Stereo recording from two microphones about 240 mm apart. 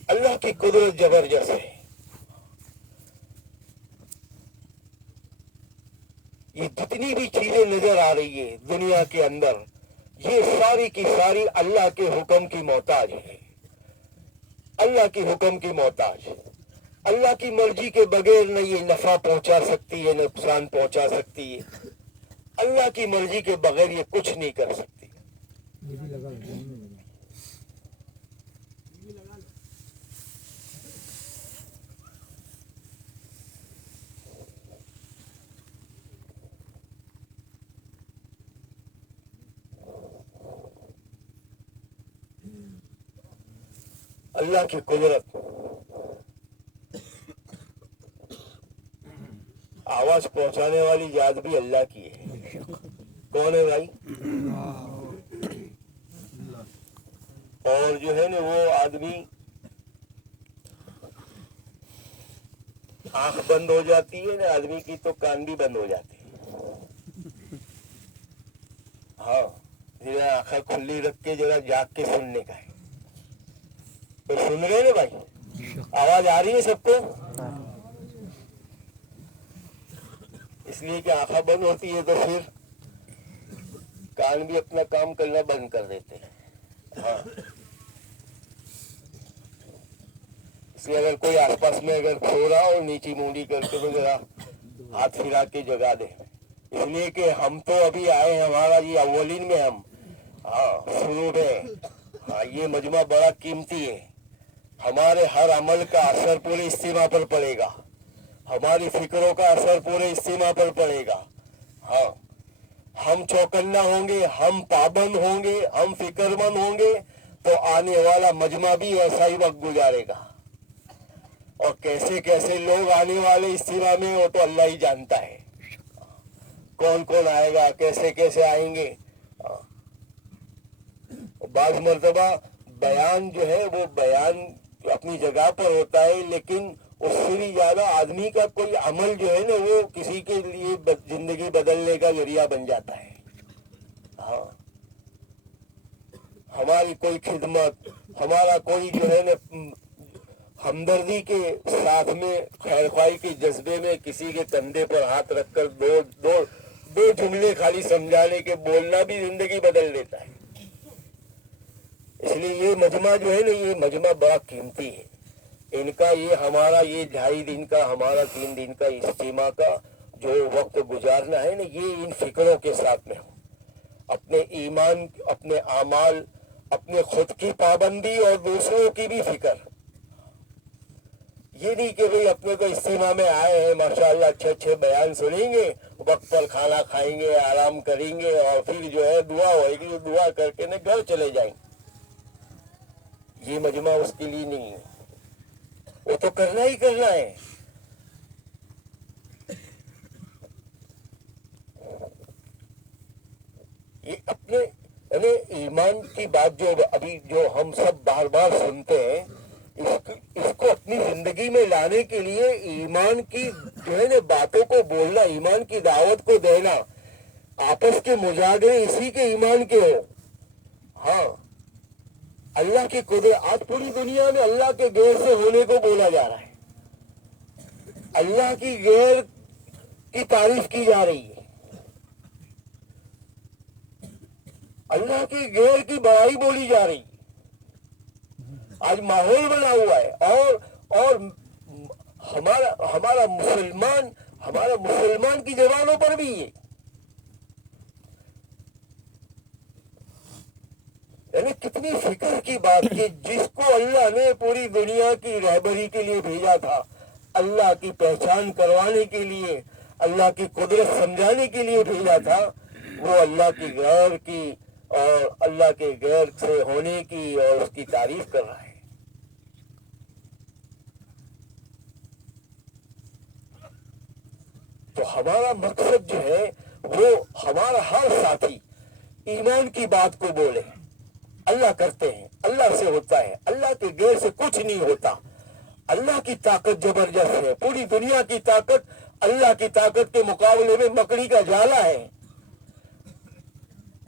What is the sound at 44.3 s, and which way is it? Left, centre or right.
Speech, right.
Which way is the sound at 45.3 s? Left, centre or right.
Right.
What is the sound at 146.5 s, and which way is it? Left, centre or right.
Speech, right.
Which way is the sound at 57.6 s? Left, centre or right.
Right.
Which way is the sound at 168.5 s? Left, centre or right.
Right.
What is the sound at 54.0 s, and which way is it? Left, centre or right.
Dog, right.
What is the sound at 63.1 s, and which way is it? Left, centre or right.
Speech, right.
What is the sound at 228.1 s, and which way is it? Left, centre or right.
Speech, right.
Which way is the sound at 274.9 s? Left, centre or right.
Right.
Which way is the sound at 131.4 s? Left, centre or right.
Right.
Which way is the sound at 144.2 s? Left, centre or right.
Right.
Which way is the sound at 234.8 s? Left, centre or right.
Right.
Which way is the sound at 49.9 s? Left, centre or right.
Right.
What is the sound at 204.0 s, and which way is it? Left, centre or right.
Speech, right.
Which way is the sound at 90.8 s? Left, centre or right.
Right.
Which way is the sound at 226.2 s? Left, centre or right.
Right.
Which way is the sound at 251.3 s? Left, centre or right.
Right.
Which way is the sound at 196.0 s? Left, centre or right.
Right.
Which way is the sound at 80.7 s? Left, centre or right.
Right.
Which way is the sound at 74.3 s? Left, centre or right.
Right.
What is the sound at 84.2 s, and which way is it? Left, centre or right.
Speech, right.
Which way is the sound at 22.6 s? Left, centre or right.
Right.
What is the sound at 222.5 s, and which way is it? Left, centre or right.
Speech, right.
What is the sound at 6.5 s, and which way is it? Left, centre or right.
A man's voice, right.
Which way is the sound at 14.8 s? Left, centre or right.
Right.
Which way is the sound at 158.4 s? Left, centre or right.
Right.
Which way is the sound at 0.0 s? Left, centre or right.
Right.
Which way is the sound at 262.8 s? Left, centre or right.
Right.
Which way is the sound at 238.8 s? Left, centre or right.
Right.